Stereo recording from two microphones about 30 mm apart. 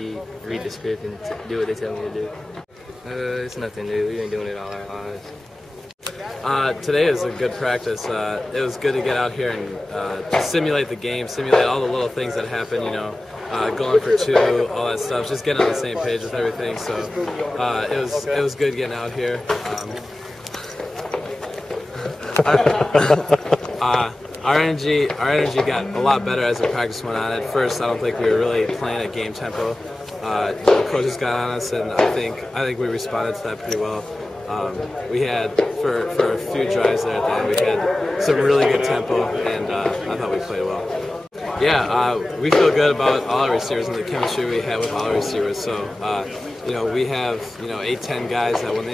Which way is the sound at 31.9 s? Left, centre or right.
Centre.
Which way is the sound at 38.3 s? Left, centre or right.
Centre.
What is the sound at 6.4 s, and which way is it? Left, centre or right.
A man's voice, centre.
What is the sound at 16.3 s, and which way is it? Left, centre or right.
A man's voice, centre.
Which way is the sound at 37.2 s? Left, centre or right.
Centre.